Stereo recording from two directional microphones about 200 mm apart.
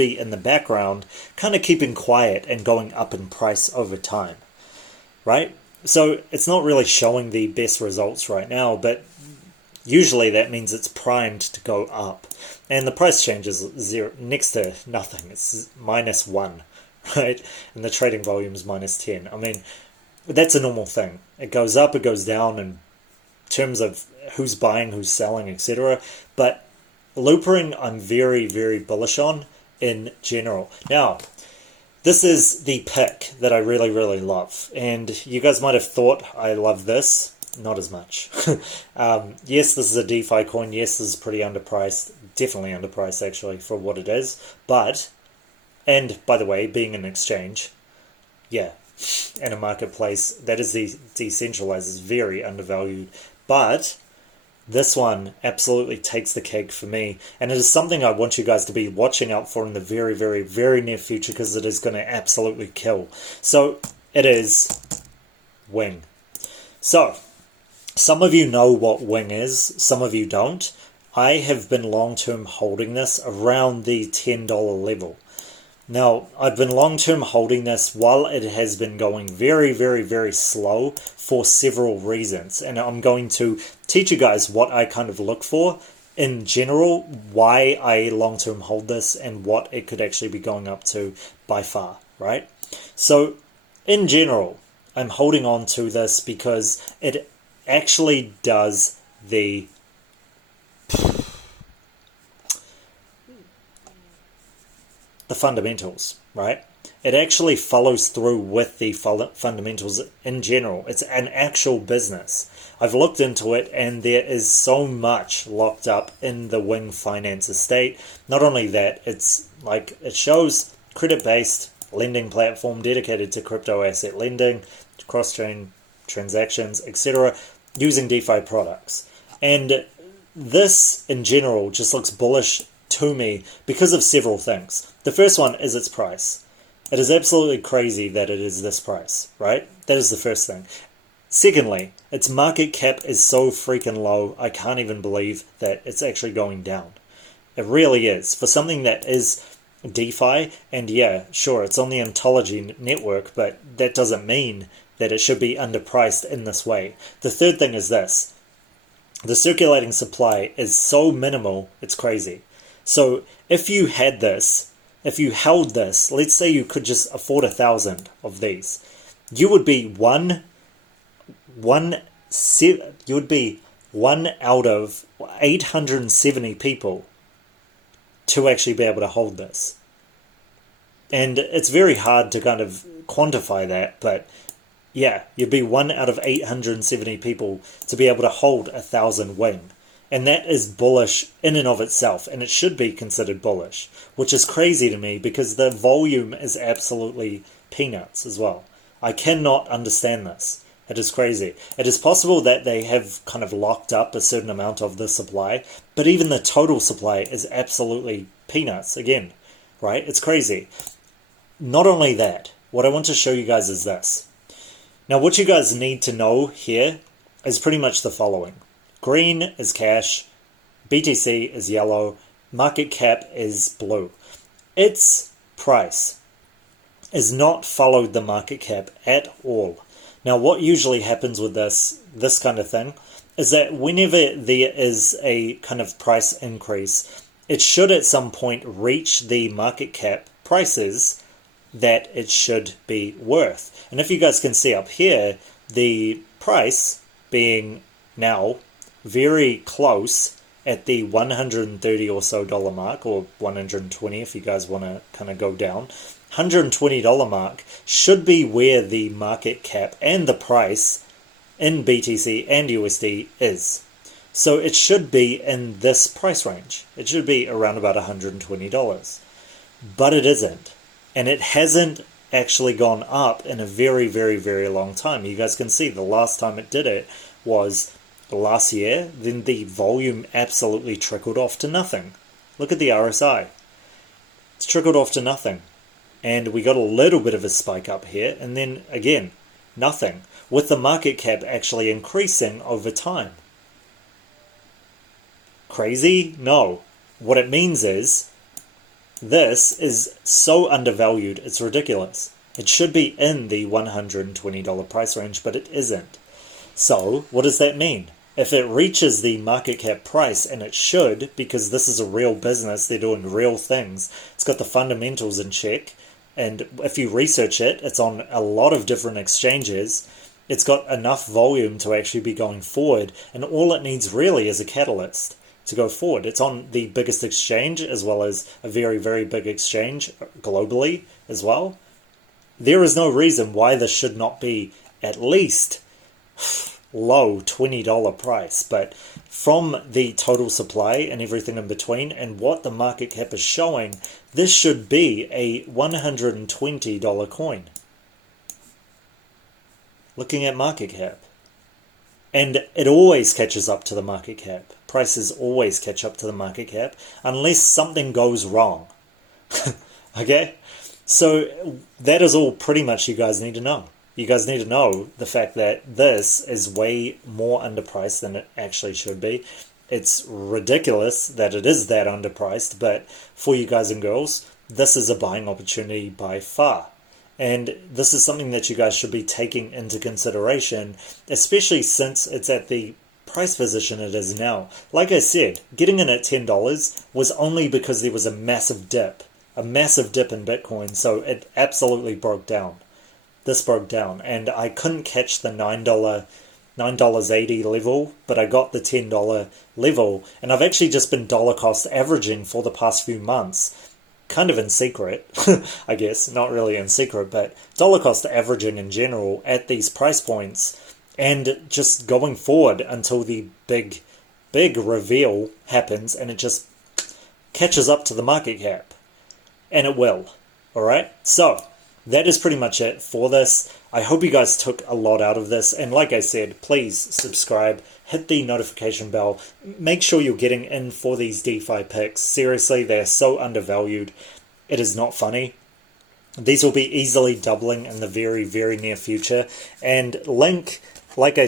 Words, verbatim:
in the background, kind of keeping quiet and going up in price over time, right? So it's not really showing the best results right now, but usually that means it's primed to go up. And the price change is zero, next to nothing. It's minus one, right? And the trading volume is minus ten. I mean, that's a normal thing. It goes up, it goes down in terms of who's buying, who's selling, et cetera. But Loopring, I'm very, very bullish on in general. Now, this is the pick that I really, really love. And you guys might have thought I love this. Not as much. um, yes, this is a DeFi coin. Yes, this is pretty underpriced. Definitely underpriced, actually, for what it is. But, and by the way, being an exchange, yeah, and a marketplace that is de decentralized is very undervalued. But this one absolutely takes the cake for me. And it is something I want you guys to be watching out for in the very, very, very near future, because it is going to absolutely kill. So, it is Wing. So, some of you know what Wing is, some of you don't. I have been long-term holding this around the ten dollar level. Now, I've been long-term holding this while it has been going very, very, very slow for several reasons. And I'm going to teach you guys what I kind of look for in general, why I long-term hold this, and what it could actually be going up to by far, right? So, in general, I'm holding on to this because it actually does the the fundamentals, right? It actually follows through with the fundamentals in general. It's an actual business. I've looked into it, and there is so much locked up in the Wing Finance estate. Not only that, it's like it shows credit-based lending platform dedicated to crypto asset lending, cross-chain transactions, et cetera, using DeFi products. And this, in general, just looks bullish to me because of several things. The first one is its price. It is absolutely crazy that it is this price, right? That is the first thing. Secondly, its market cap is so freaking low, I can't even believe that it's actually going down. It really is. For something that is DeFi, and yeah, sure, it's on the Ontology network, but that doesn't mean that it should be underpriced in this way. The third thing is this. The circulating supply is so minimal, it's crazy. So if you had this, if you held this, let's say you could just afford a thousand of these, you would be one, one, seven, you would be one out of eight hundred seventy people to actually be able to hold this. And it's very hard to kind of quantify that, but yeah, you'd be one out of eight hundred seventy people to be able to hold a thousand Wing. And that is bullish in and of itself, and it should be considered bullish, which is crazy to me because the volume is absolutely peanuts as well. I cannot understand this. It is crazy. It is possible that they have kind of locked up a certain amount of the supply, but even the total supply is absolutely peanuts again, right? It's crazy. Not only that, what I want to show you guys is this. Now, what you guys need to know here is pretty much the following. Green is cash, B T C is yellow, market cap is blue. Its price has not followed the market cap at all. Now, what usually happens with this, this kind of thing is that whenever there is a kind of price increase, it should at some point reach the market cap prices that it should be worth. And if you guys can see up here, the price being now very close at the one hundred thirty or so dollar mark, or one hundred twenty if you guys want to kind of go down, one hundred twenty dollar mark should be where the market cap and the price in B T C and U S D is. So it should be in this price range. It should be around about one hundred twenty dollars. But it isn't. And it hasn't actually gone up in a very, very, very long time. You guys can see the last time it did it was last year. Then the volume absolutely trickled off to nothing. Look at the R S I. It's trickled off to nothing. And we got a little bit of a spike up here. And then again, nothing. With the market cap actually increasing over time. Crazy? No. What it means is this is so undervalued, it's ridiculous. It should be in the one hundred twenty dollar price range, but it isn't. So, what does that mean? If it reaches the market cap price, and it should, because this is a real business, they're doing real things, it's got the fundamentals in check, and if you research it, it's on a lot of different exchanges, it's got enough volume to actually be going forward, and all it needs really is a catalyst to go forward. It's on the biggest exchange, as well as a very, very big exchange globally as well. There is no reason why this should not be at least low twenty dollar price, but from the total supply and everything in between and what the market cap is showing, this should be a one hundred twenty dollar coin. Looking at market cap. And it always catches up to the market cap. Prices always catch up to the market cap unless something goes wrong. Okay? So that is all pretty much you guys need to know. You guys need to know the fact that this is way more underpriced than it actually should be. It's ridiculous that it is that underpriced, but for you guys and girls, this is a buying opportunity by far. And this is something that you guys should be taking into consideration, especially since it's at the price position it is now. Like I said, getting in at ten dollars was only because there was a massive dip, a massive dip in Bitcoin, so it absolutely broke down. This broke down, and I couldn't catch the nine dollars, nine dollars eighty level, but I got the ten dollar level, and I've actually just been dollar cost averaging for the past few months. Kind of in secret, I guess, not really in secret, but dollar cost averaging in general at these price points and just going forward until the big, big reveal happens and it just catches up to the market cap. And it will. Alright? So, that is pretty much it for this. I hope you guys took a lot out of this. And like I said, please subscribe, hit the notification bell. Make sure you're getting in for these DeFi picks. Seriously, they are so undervalued. It is not funny. These will be easily doubling in the very, very near future. And link, like I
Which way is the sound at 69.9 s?
30° left (ahead or behind).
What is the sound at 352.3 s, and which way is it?
Speech, 30° left (ahead or behind).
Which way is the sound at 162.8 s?
30° left (ahead or behind).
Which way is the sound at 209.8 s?
30° left (ahead or behind).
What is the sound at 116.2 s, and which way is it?
Speech, 30° left (ahead or behind).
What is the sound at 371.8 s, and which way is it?
Speech, 30° left (ahead or behind).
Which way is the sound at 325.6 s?
30° left (ahead or behind).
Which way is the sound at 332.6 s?
35° left (ahead or behind).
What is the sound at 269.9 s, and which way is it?
Speech, 30° left (ahead or behind).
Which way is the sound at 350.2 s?
30° left (ahead or behind).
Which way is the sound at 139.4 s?
30° left (ahead or behind).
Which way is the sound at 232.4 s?
30° left (ahead or behind).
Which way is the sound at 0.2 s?
30° left (ahead or behind).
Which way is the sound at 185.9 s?
30° left (ahead or behind).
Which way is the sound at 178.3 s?
30° left (ahead or behind).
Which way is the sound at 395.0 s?
30° left (ahead or behind).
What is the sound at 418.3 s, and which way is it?
Speech, 30° left (ahead or behind).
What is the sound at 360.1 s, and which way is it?
Speech, 30° left (ahead or behind).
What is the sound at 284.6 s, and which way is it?
Speech, 35° left (ahead or behind).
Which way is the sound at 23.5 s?
35° left (ahead or behind).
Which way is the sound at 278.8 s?
35° left (ahead or behind).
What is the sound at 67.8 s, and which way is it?
Speech, 30° left (ahead or behind).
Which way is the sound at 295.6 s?
35° left (ahead or behind).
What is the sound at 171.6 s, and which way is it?
Speech, 30° left (ahead or behind).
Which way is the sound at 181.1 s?
30° left (ahead or behind).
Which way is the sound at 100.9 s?
35° left (ahead or behind).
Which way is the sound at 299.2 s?
30° left (ahead or behind).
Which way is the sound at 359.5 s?
30° left (ahead or behind).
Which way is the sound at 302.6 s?
30° left (ahead or behind).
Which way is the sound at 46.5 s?
30° left (ahead or behind).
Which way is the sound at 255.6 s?
30° left (ahead or behind).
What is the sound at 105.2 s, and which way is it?
Speech, 30° left (ahead or behind).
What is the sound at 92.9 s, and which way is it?
Speech, 30° left (ahead or behind).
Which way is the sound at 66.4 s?
30° left (ahead or behind).